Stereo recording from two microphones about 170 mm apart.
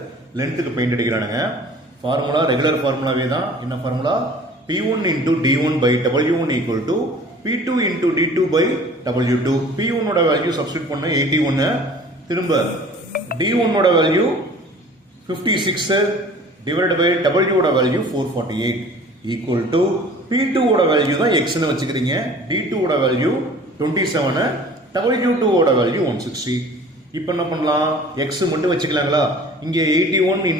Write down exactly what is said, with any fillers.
லென்த்துக்கு paint அடிக்கிறானுங்க. Formula regular ஃபார்முலாவே தான். என்ன formula? B one into D one by W one equal to be two into D two by W two. B ஒன்னோட value substitute பண்ண eighty ஒன்னு, திரும்ப D ஒன்னோட value fifty six divide by டபிள்யூட value four forty eight equal to be two ஓட value தான் எக்ஸ்னு வச்சுக்கிறீங்க, D two ஓட value twenty seven, W two ஓட வேல்யூ ஒன் சிக்ஸ்டி. இப்போ என்ன பண்ணலாம்? எக்ஸ் மட்டும் வச்சுக்கலாங்களா? இங்கே எயிட்டி ஒன்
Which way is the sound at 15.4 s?
30° right (ahead or behind).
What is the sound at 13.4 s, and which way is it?
A man's voice, 25° right (ahead or behind).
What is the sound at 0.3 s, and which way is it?
A man's voice, 20° right (ahead or behind).